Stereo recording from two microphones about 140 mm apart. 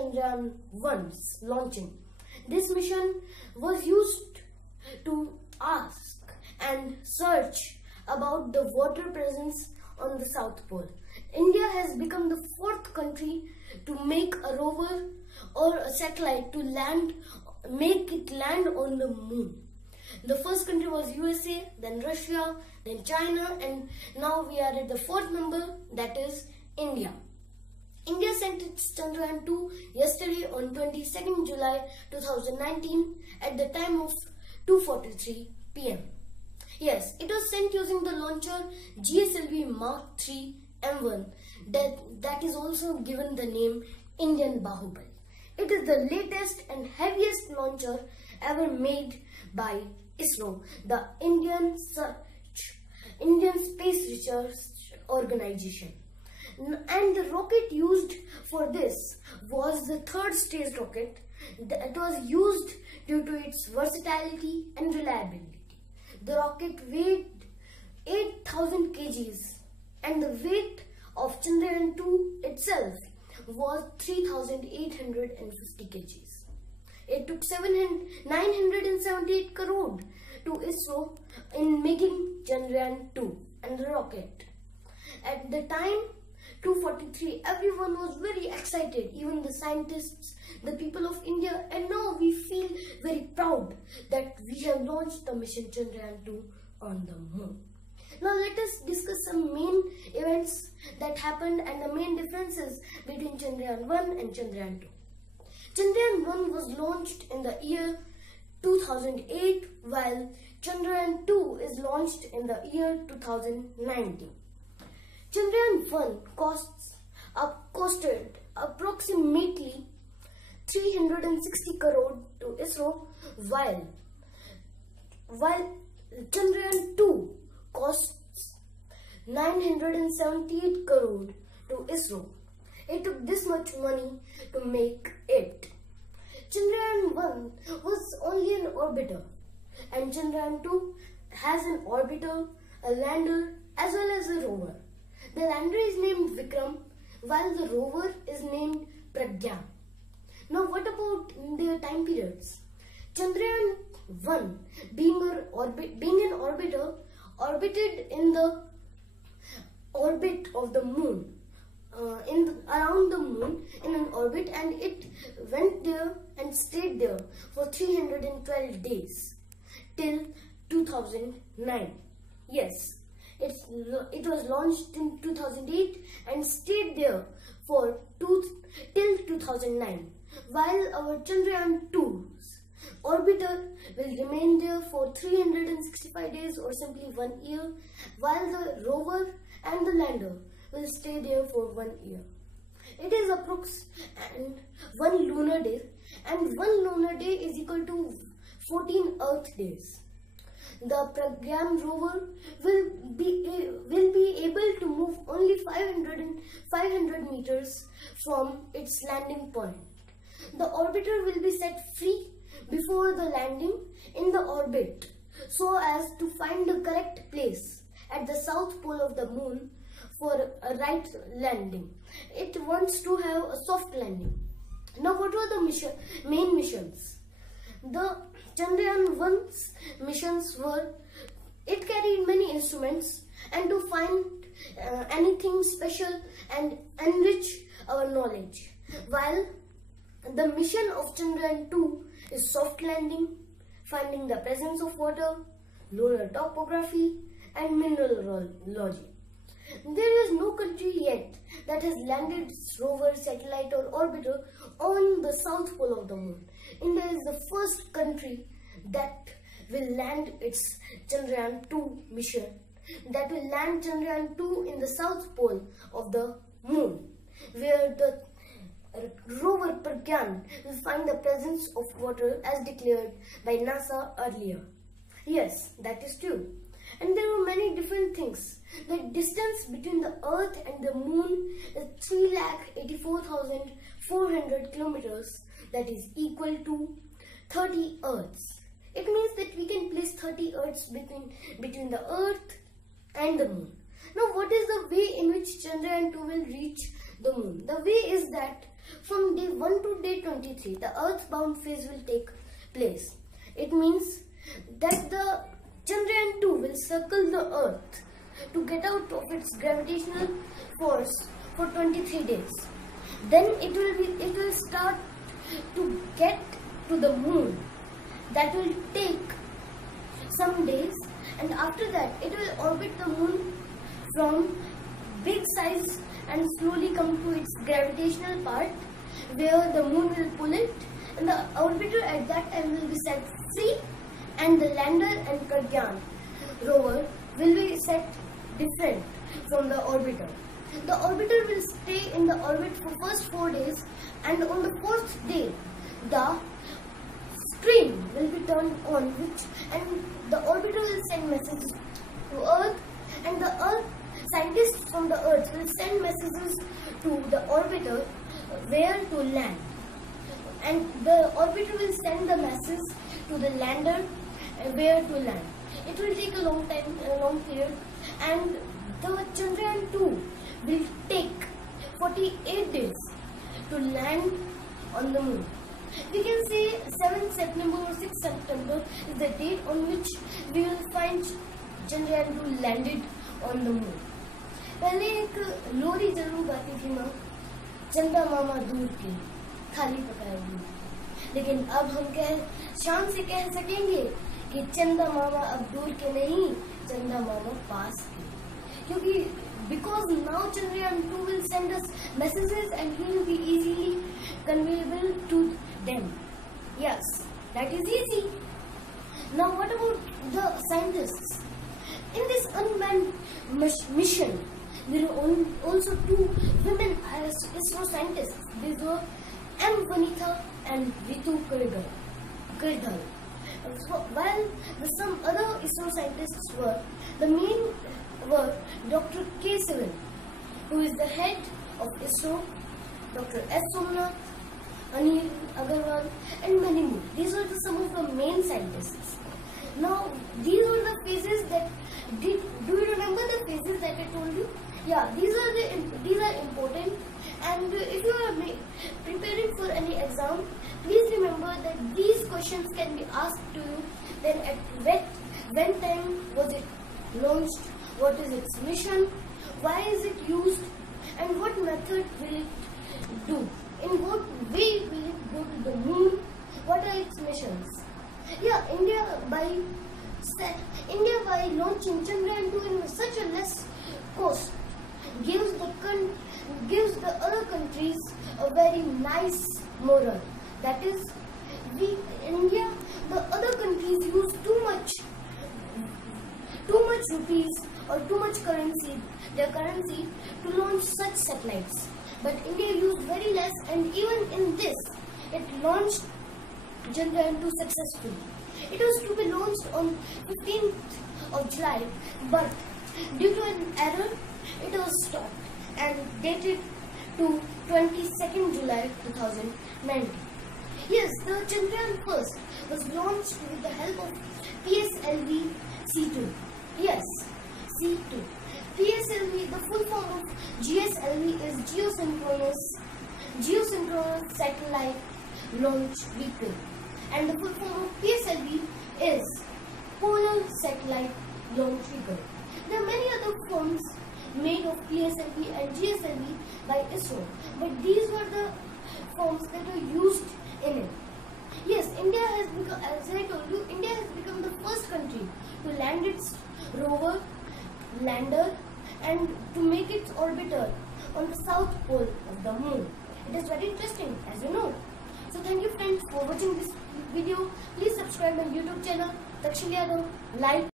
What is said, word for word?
Chandrayaan one launching. This mission was used to ask and search about the water presence on the South Pole. India has become the fourth country to make a rover or a satellite to land, make it land on the moon. The first country was U S A, then Russia, then China, and now we are at the fourth number, that is India. India sent its Chandrayaan two yesterday on twenty-second July two thousand nineteen at the time of two forty-three p m Yes, it was sent using the launcher G S L V Mark three M one, that, that is also given the name Indian Bahubali. It is the latest and heaviest launcher ever made by ISRO, the Indian Search, Indian Space Research Organization. And the rocket used for this was the third stage rocket that was used due to its versatility and reliability. The rocket weighed eight thousand kilograms and the weight of Chandrayaan two itself was three thousand eight hundred fifty kilograms. It took nine hundred seventy-eight crore to ISRO in making Chandrayaan two and the rocket. At the time two forty-three, everyone was very excited, even the scientists, the people of India, and now we feel very proud that we have launched the mission Chandrayaan two on the moon. Now let us discuss some main events that happened and the main differences between Chandrayaan one and Chandrayaan two. Chandrayaan one was launched in the year two thousand eight, while Chandrayaan two is launched in the year two thousand nineteen. Chandrayaan one costs uh, costed approximately three hundred sixty crore to ISRO, while while Chandrayaan two costs nine hundred seventy-eight crore to ISRO. It took this much money to make it. Chandrayaan one was only an orbiter, and Chandrayaan two has an orbiter, a lander, as well as a rover. The lander is named Vikram, while the rover is named Pragyan. Now what about their time periods? Chandrayaan one, being an, orbit, being an orbiter, orbited in the orbit of the moon, uh, in the, around the moon in an orbit, and it went there and stayed there for three hundred twelve days till two thousand nine. Yes. It's, it was launched in two thousand eight and stayed there for two, till two thousand nine, while our Chandrayaan two's orbiter will remain there for three hundred sixty-five days or simply one year, while the rover and the lander will stay there for one year. It is approx and one lunar day, and one lunar day is equal to fourteen Earth days. The Pragyan rover will be will be able to move only five hundred meters from its landing point. The orbiter will be set free before the landing in the orbit so as to find the correct place at the south pole of the moon for a right landing. It wants to have a soft landing. Now what were the mission, main missions? The Chandrayaan one's missions were, it carried many instruments and to find uh, anything special and enrich our knowledge, while the mission of Chandrayaan two is soft landing, finding the presence of water, lunar topography and mineralogy. There is no country yet that has landed its rover, satellite or orbiter on the south pole of the moon. India is the first country that will land its Chandrayaan two mission, that will land Chandrayaan two in the south pole of the moon, where the rover Pragyan will find the presence of water as declared by NASA earlier. Yes, that is true. And there were many different things. The distance between the Earth and the Moon is three lakh eighty-four thousand four hundred kilometers, that is equal to thirty Earths. It means that we can place thirty Earths between, between the Earth and the moon. Now, what is the way in which Chandrayaan two will reach the moon? The way is that from day one to day twenty-three, the earthbound phase will take place. It means that the Chandrayaan two will circle the earth to get out of its gravitational force for twenty-three days. Then it will be it will start to get to the moon. That will take some days, and after that it will orbit the moon from big size and slowly come to its gravitational part, where the moon will pull it, and the orbiter at that time will be set free, and the lander and Pragyan rover will be set different from the orbiter. The orbiter will stay in the orbit for first four days, and on the fourth day the screen will be turned on, which and the orbiter will send messages to Earth, and the Earth scientists from the Earth will send messages to the orbiter where to land, and the orbiter will send the message to the lander where to land. It will take a long time, a long period, and the Chandrayaan two will take forty-eight days to land on the moon. We can say seventh September or sixth September is the date on which we will find Chandrayaan two landed on the moon. पहले एक लोरी जरूर गाती थी माँ, चंदा मामा दूर की थाली पकाएगी, लेकिन अब हम कह शान से कह सकेंगे कि चंदा मामा अब दूर के नहीं, चंदा मामा पास के, क्योंकि because now Chandrayaan two will send us messages and he will be easily conveyable to them. Yes, that is easy. Now what about the scientists? In this unmanned mission, there are also two women ISRO scientists. These were M. Vanitha and Ritu Girdhar. So, while the some other ISRO scientists were, the main were Doctor K. Sivan, who is the head of ISRO, Doctor S. Somnath, Anil Agarwal, and many more. These were the, some of the main scientists. Now, these were the phases that did. Do you remember the phases that I told you? Yeah, these are the these are important. And if you are preparing for any exam, please remember that these questions can be asked to you. Then at when when time was it launched? What is its mission? Why is it used? And what method will it do? In what way will it go to the moon? What are its missions? Yeah, India by India by launching Chandrayaan two in such a less cost gives the gives the other countries a very nice moral. That is, we India, the other countries use too much, too much rupees or too much currency, their currency, to launch such satellites. But India used very less, and even in this, it launched Chandrayaan two successfully. It was to be launched on fifteenth of July, but due to an error, it was stopped and dated to twenty-second July two thousand nineteen. Yes, the Chandrayaan first was launched with the help of P S L V C two. Yes, C two. P S L V, the full form of G S L V is Geosynchronous, Geosynchronous Satellite Launch Vehicle. And the full form of P S L V is Polar Satellite Launch Vehicle. There are many other forms made of P S L V and G S L V by ISRO, but these were the forms that were used in it. Yes, India has become, as I told you, India has become the first country to land its rover, lander, and to make its orbiter on the south pole of the moon. It is very interesting, as you know. So thank you friends for watching this video. Please subscribe my YouTube channel, Dakshil Yadav, like.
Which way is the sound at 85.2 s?
10° right (ahead or behind).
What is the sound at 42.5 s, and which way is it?
A woman's voice, 10° right (ahead or behind).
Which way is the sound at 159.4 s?
10° right (ahead or behind).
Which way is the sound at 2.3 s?
15° right (ahead or behind).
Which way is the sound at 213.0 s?
10° right (ahead or behind).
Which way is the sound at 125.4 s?
15° right (ahead or behind).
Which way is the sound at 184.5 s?
10° right (ahead or behind).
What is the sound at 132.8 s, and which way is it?
Speech, 25° right (ahead or behind).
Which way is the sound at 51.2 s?
10° right (ahead or behind).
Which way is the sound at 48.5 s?
10° right (ahead or behind).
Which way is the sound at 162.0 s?
10° right (ahead or behind).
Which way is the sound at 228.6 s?
5° right (ahead or behind).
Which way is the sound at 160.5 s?
10° right (ahead or behind).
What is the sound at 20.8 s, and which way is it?
A child's voice, 15° right (ahead or behind).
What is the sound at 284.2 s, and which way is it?
A woman's voice, 15° right (ahead or behind).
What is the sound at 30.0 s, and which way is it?
A woman's voice, 10° right (ahead or behind).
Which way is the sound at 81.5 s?
5° right (ahead or behind).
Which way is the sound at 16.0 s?
10° right (ahead or behind).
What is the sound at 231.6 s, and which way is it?
A woman's voice, 10° right (ahead or behind).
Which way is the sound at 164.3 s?
10° right (ahead or behind).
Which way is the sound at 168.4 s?
10° right (ahead or behind).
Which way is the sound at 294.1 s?
15° right (ahead or behind).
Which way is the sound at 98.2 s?
10° right (ahead or behind).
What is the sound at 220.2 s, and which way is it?
A woman's voice, 10° right (ahead or behind).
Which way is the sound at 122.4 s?
15° right (ahead or behind).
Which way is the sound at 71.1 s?
10° right (ahead or behind).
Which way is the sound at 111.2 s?
10° right (ahead or behind).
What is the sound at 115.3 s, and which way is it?
A woman's voice, 10° right (ahead or behind).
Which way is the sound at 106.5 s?
15° right (ahead or behind).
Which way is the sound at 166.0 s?
15° right (ahead or behind).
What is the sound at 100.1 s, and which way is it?
A woman's voice, centre (ahead or behind).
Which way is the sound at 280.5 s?
15° right (ahead or behind).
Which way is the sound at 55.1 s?
10° right (ahead or behind).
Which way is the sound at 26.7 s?
10° right (ahead or behind).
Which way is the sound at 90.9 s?
10° right (ahead or behind).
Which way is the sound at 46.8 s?
10° right (ahead or behind).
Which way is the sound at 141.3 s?
15° right (ahead or behind).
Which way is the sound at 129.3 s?
10° right (ahead or behind).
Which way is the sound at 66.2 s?
10° right (ahead or behind).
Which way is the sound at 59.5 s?
Centre (ahead or behind).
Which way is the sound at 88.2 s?
Centre (ahead or behind).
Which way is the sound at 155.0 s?
20° right (ahead or behind).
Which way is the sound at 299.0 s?
10° right (ahead or behind).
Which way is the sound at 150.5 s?
15° right (ahead or behind).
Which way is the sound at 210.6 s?
10° right (ahead or behind).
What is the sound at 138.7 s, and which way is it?
Child singing, 15° right (ahead or behind).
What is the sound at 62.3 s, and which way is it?
A child's voice, 10° right (ahead or behind).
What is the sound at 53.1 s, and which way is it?
A child's voice, 10° right (ahead or behind).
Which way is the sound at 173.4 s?
10° right (ahead or behind).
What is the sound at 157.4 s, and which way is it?
A woman's voice, 5° right (ahead or behind).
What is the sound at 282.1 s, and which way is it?
A woman's voice, 20° right (ahead or behind).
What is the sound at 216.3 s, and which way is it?
A woman's voice, 10° right (ahead or behind).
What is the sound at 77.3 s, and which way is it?
A child's voice, centre (ahead or behind).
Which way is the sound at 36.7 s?
5° right (ahead or behind).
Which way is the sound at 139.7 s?
10° right (ahead or behind).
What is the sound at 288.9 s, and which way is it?
A woman's voice, 10° right (ahead or behind).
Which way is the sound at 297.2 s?
20° right (ahead or behind).